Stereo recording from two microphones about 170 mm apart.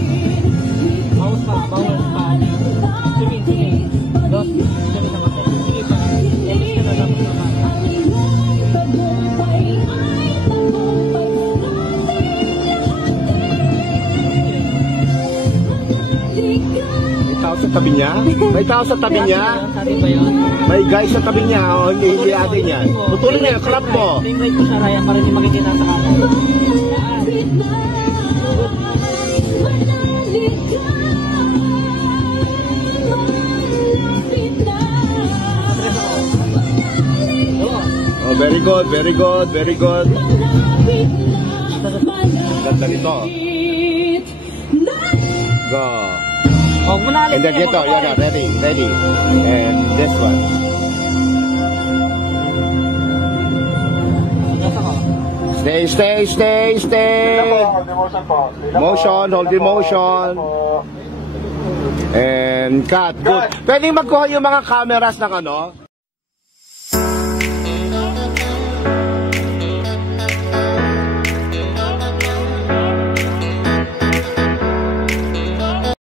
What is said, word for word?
Bawas pa, bawas pa. Swimming, swimming. Dos, swimming naman po. Sige pa, tapos ka na tapos naman. May tao sa tabi niya? May tao sa tabi niya? May guys sa tabi niya, o hindi, hindi atin yan. Putulin niya, clap mo. Tingnan ko sa raya para hindi makikita sa kanan. Oh, very good, very good, very good. Ganda nito. Go. Oh, and then get out, yeah, ready, ready. And this one. Stay, stay, stay, stay. Motion, hold the motion. And cut, good. Pwedeng magkuha yung mga cameras ng ano?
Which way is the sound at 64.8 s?
10° right (ahead or behind).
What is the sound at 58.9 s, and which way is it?
Speech, 15° right (ahead or behind).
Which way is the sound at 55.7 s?
30° right (ahead or behind).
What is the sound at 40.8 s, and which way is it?
Music, 30° left (ahead or behind).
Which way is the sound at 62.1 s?
20° right (ahead or behind).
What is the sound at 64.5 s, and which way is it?
Speech, 30° right (ahead or behind).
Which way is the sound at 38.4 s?
30° right (ahead or behind).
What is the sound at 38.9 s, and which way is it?
Music, 30° right (ahead or behind).